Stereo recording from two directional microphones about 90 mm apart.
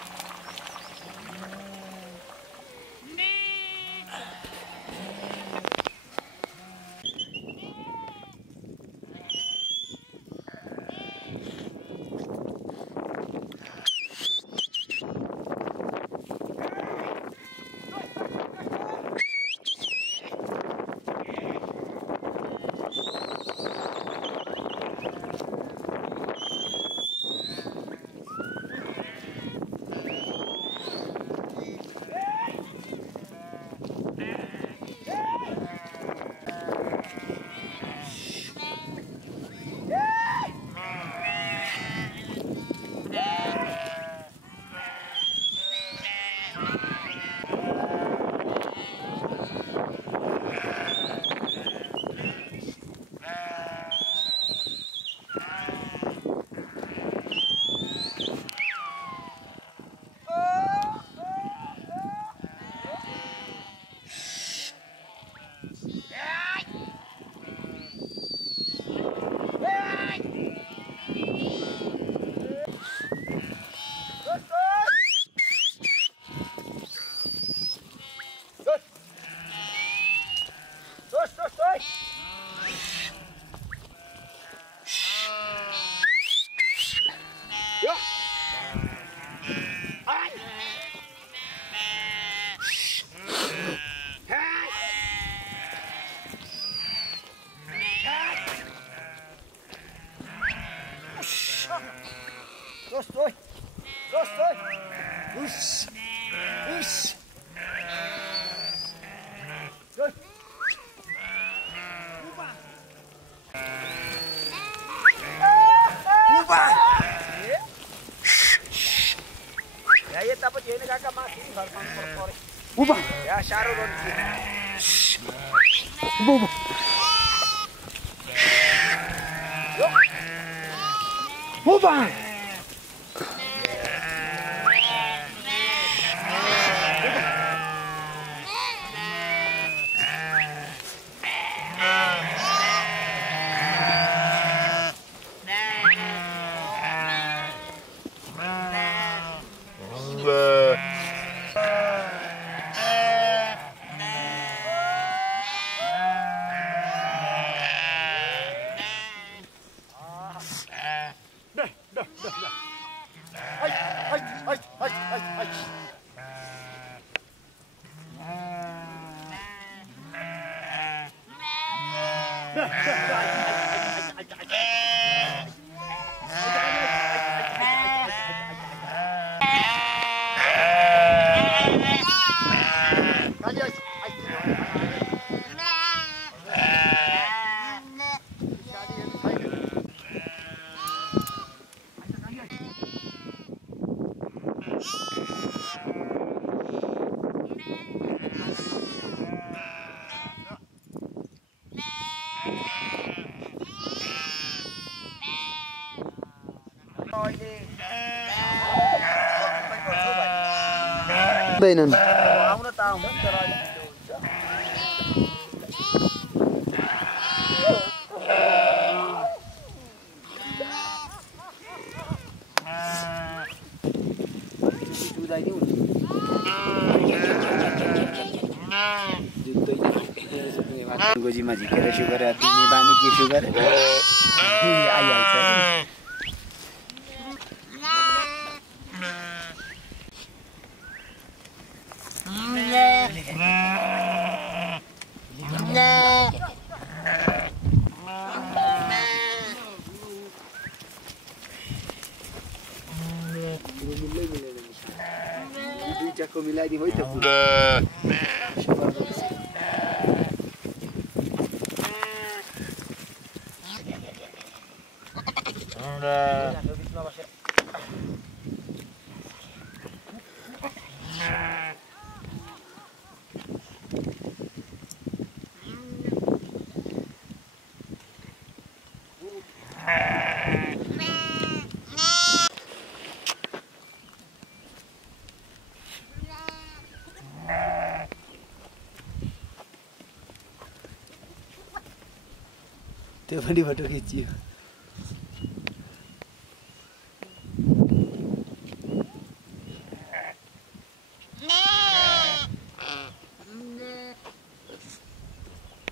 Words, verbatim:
Dostoj! Dostoj! Uš! Uš! Dostoj! Kuba! Kuba! Ya, ya dapat ya ini kakak mati baru korek. Kuba! Ya, Syarul on. Kuba! Kuba! Dah, dah, dah, dah. Hai, hai, hai, hai, hai, hai. Dah, Benen. Aku nak tahu kan cara itu. Sudah ini udah. Juta ini sebenarnya macam goji maji. Kalau sugar hati ni bani ki sugar. Ayah saya. Jago milai di hoy tu. Dia beli foto kecil.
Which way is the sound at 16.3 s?
90° left.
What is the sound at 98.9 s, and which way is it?
Sheep, 35° right (ahead or behind).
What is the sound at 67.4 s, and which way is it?
Sheep, 65° left (ahead or behind).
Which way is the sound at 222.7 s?
35° left (ahead or behind).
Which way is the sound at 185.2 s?
25° left (ahead or behind).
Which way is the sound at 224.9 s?
50° left (ahead or behind).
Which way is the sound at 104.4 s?
55° right (ahead or behind).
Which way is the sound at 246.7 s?
35° left (ahead or behind).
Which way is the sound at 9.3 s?
15° right (ahead or behind).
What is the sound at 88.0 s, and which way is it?
Sheep, 45° left (ahead or behind).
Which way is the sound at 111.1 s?
Centre (ahead or behind).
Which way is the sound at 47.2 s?
50° right (ahead or behind).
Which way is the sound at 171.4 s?
15° left (ahead or behind).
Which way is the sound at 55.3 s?
40° left (ahead or behind).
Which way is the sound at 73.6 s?
60° left (ahead or behind).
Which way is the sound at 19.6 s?
90° left.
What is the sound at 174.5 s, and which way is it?
Goat, 5° right (ahead or behind).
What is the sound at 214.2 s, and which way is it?
Sheep, 70° left (ahead or behind).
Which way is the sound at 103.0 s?
40° right (ahead or behind).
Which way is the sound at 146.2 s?
30° left (ahead or behind).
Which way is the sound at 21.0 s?
45° left (ahead or behind).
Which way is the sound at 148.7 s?
30° left (ahead or behind).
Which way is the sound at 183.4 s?
10° right (ahead or behind).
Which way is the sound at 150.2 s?
25° left (ahead or behind).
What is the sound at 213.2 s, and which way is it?
Speech, 45° left (ahead or behind).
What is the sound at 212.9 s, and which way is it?
Speech, 65° left (ahead or behind).